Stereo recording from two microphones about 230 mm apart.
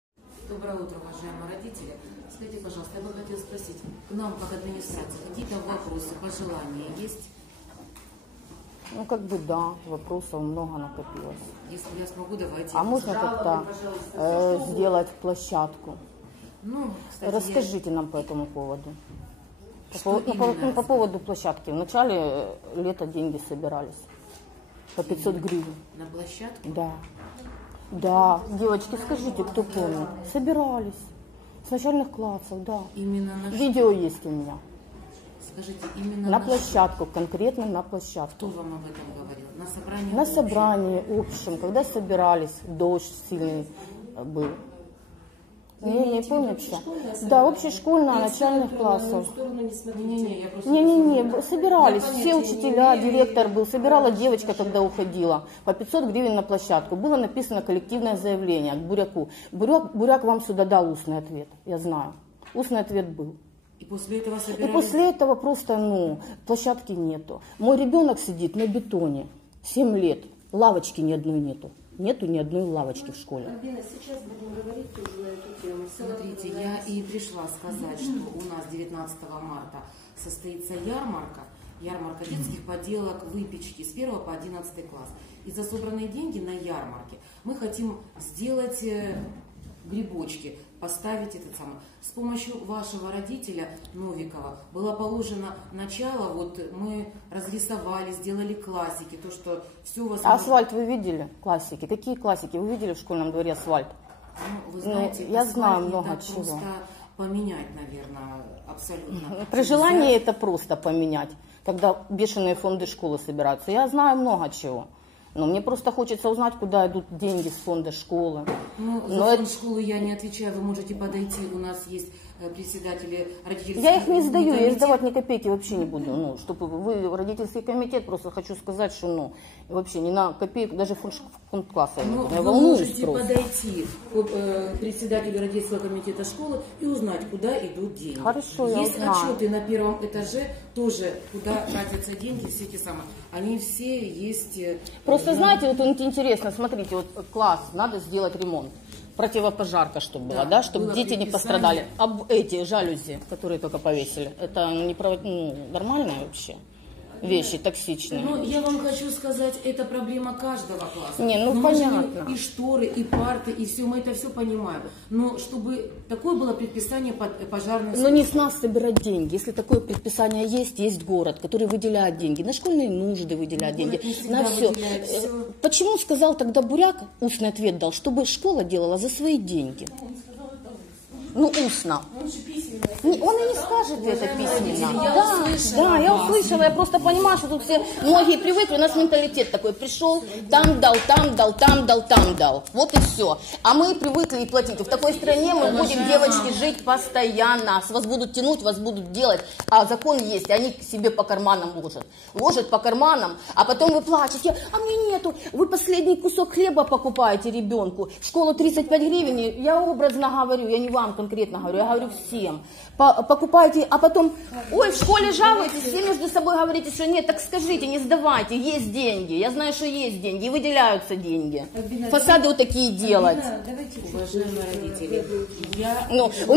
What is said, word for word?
Доброе утро, уважаемые родители. Скажите, пожалуйста, я бы хотела спросить, к нам, как администрация, какие-то вопросы, пожелания есть? Ну, как бы да, вопросов много накопилось. Если я смогу, давайте. А можно как-то э, сделать площадку? Ну, кстати, расскажите я... нам по этому поводу. По, по, по, по поводу площадки. В начале лета деньги собирались. По пятьсот гривен. На площадку? Да. Да. Девочки, скажите, кто помнит? Собирались. С начальных классов, да. Именно на Видео что? есть у меня. Скажите, именно на, на площадку, что? конкретно на площадку. Кто вам об этом говорил? На собрании На общем? собрании общем, когда собирались, дождь сильный был. Не, не помню вообще. Да, общешкольная, начальных классов. Не-не-не, собирались, все учителя, директор был, собирала девочка, когда уходила, по пятьсот гривен на площадку. Было написано коллективное заявление к Буряку. Буряк, Буряк вам сюда дал устный ответ, я знаю. Устный ответ был. И после этого собирались? И после этого просто, ну, площадки нету. Мой ребенок сидит на бетоне, семь лет, лавочки ни одной нету. Нету ни одной лавочки в школе. Альбина, сейчас будем говорить тоже на эту тему. Смотрите, я и пришла сказать, что у нас девятнадцатого марта состоится ярмарка, ярмарка детских поделок, выпечки с первого по одиннадцатый класс. И за собранные деньги на ярмарке мы хотим сделать грибочки, поставить этот самый. С помощью вашего родителя Новикова было положено начало, вот мы разрисовали, сделали классики, то, что все у вас... А асфальт вы видели? Классики. Какие классики? Вы видели в школьном дворе асфальт? Ну, вы знаете, ну, я знаю много чего. Просто поменять, наверное, абсолютно. При желании это просто поменять, когда бешеные фонды школы собираются. Я знаю много чего. Но мне просто хочется узнать, куда идут деньги с фонда школы. Ну, за Но фонд это... школы я не отвечаю, вы можете подойти, у нас есть председатели родительских... Я их не сдаю, комитет. я сдавать ни копейки вообще не буду. Ну, чтобы вы, родительский комитет, просто хочу сказать, что ну, вообще не на копейку, даже фонд, фонд класса. Ну, я вы можете просто. подойти к э, председателю родительского комитета школы и узнать, куда идут деньги. Хорошо, есть я отчеты на первом этаже, тоже куда тратятся деньги, все эти самые. Они все есть... Просто знаете, вот интересно, смотрите, вот класс, надо сделать ремонт. Противопожарка, чтобы была, да, да чтобы дети не пострадали. Об эти жалюзи, которые только повесили, это не ну, нормальные вообще вещи, токсичные. Ну, я вам хочу сказать, это проблема каждого класса. Не, ну, понятно. И шторы, и парты, и все, мы это все понимаем. Но чтобы такое было предписание под пожарной... Но не с нас собирать деньги. Если такое предписание есть, есть город, который выделяет деньги. На школьные нужды выделяет деньги. На все. все. Почему сказал тогда Буряк, устный ответ дал, чтобы школа делала за свои деньги? Ну, устно. Он же письменно. Он и не скажет это письменно. Я да, услышала, да, я услышала. Я просто понимаю, что тут все многие привыкли. У нас менталитет такой. Пришел, там дал, там дал, там дал, там дал. Вот и все. А мы привыкли и платить. В такой стране мы будем, девочки, жить постоянно. С вас будут тянуть, вас будут делать. А закон есть. Они себе по карманам ложат. Ложат по карманам, а потом вы плачете. А мне нету. Вы последний кусок хлеба покупаете ребенку. В школу тридцать пять гривен. Я образно говорю, я не вам конкретно говорю, я говорю всем. Покупаете, а потом, ой, в школе жалуетесь, все между собой говорите, что нет, так скажите, не сдавайте, есть деньги. Я знаю, что есть деньги, и выделяются деньги. Альбина, Фасады давай, вот такие делать. Альбина, давайте, уважаемые родители. Я... Ну,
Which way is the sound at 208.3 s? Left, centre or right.
Centre.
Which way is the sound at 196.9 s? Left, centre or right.
Centre.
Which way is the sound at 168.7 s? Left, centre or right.
Right.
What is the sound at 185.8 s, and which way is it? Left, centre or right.
A woman's voice, right.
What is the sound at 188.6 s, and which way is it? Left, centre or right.
Speech, centre.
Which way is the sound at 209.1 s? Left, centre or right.
Centre.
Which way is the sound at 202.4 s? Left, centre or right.
Centre.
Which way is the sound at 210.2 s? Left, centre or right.
Centre.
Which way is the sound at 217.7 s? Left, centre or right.
Centre.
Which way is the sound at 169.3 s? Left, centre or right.
Right.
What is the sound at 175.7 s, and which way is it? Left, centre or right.
A woman's voice, right.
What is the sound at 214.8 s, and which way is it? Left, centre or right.
A woman's voice, centre.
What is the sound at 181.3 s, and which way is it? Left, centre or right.
Speech, centre.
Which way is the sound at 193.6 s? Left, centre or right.
Centre.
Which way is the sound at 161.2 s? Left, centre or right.
Centre.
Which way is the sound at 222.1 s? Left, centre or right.
Right.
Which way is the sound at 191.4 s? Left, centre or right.
Right.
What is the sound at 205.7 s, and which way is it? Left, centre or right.
A woman's voice, centre.